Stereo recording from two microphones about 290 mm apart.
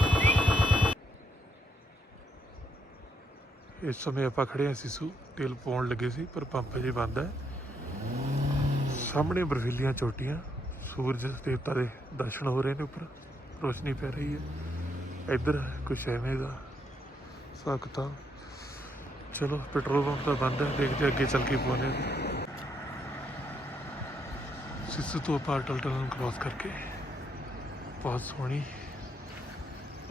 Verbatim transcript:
ਇਸ ਸਮੇਂ ਆਪਾਂ ਖੜੇ ਹਾਂ ਸਿਸੂ, ਤੇਲ ਪਾਉਣ ਲੱਗੇ ਸੀ ਪਰ ਪੰਪ ਜੇ ਬੰਦ ਹੈ। ਸਾਹਮਣੇ ਬਰਫੀਲੀਆਂ ਚੋਟੀਆਂ, ਸੂਰਜ ਦੇਵਤਾ ਦੇ ਦਰਸ਼ਨ ਹੋ ਰਹੇ ਨੇ, ਉੱਪਰ ਰੋਸ਼ਨੀ ਪੈ ਰਹੀ ਹੈ। ਇੱਧਰ ਕੁਛ ਐਵੇਂ ਦਾ ਹਿਸਾਬ ਕਿਤਾਬ। ਚਲੋ ਪੈਟਰੋਲ ਪੰਪ ਤਾਂ ਬੰਦ ਹੈ, ਦੇਖਦੇ ਅੱਗੇ ਚੱਲ ਕੇ ਪਹੁੰਚੇ। ਸਿਸੂ ਤੋਂ ਆਪਾਂ ਅਟਲ ਟਨਲ ਕ੍ਰੋਸ ਕਰਕੇ ਬਹੁਤ ਸੋਹਣੀ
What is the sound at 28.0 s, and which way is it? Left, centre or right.
Speech, centre.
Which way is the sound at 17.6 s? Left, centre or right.
Centre.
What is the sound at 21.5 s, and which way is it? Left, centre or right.
Speech, left.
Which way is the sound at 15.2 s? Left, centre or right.
Centre.